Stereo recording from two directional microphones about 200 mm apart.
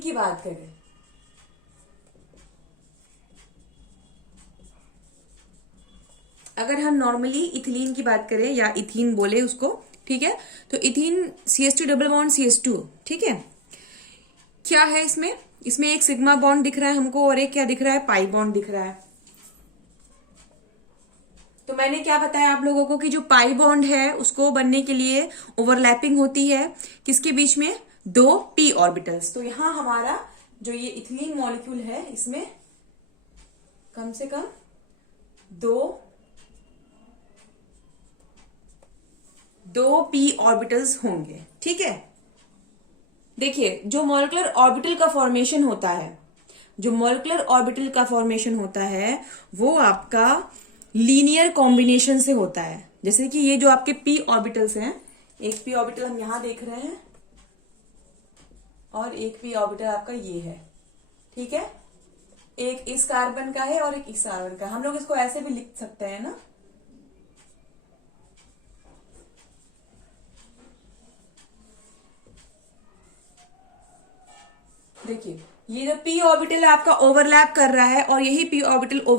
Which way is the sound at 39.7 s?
60° right (ahead or behind).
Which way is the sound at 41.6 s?
40° right (ahead or behind).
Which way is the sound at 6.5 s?
50° right (ahead or behind).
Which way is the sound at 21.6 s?
40° right (ahead or behind).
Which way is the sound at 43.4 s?
30° right (ahead or behind).